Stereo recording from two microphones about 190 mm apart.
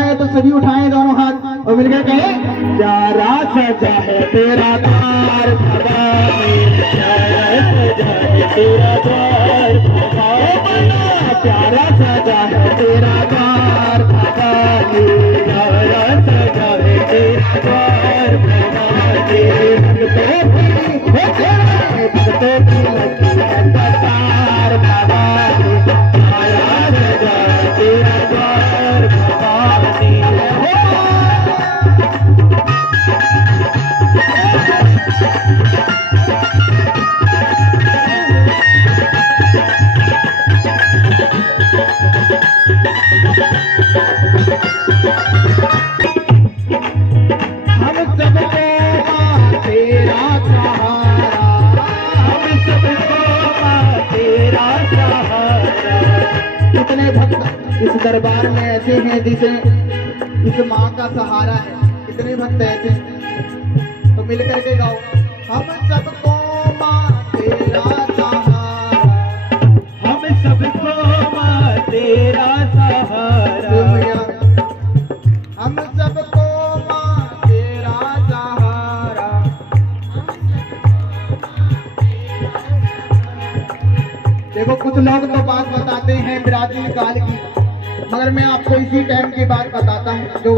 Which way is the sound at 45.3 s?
20° left (ahead or behind).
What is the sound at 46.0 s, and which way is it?
Music, 45° left (ahead or behind).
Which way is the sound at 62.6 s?
55° left (ahead or behind).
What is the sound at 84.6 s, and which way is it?
Music, 55° left (ahead or behind).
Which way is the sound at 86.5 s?
30° left (ahead or behind).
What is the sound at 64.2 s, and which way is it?
Music, 55° left (ahead or behind).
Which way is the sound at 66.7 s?
55° left (ahead or behind).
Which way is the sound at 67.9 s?
55° left (ahead or behind).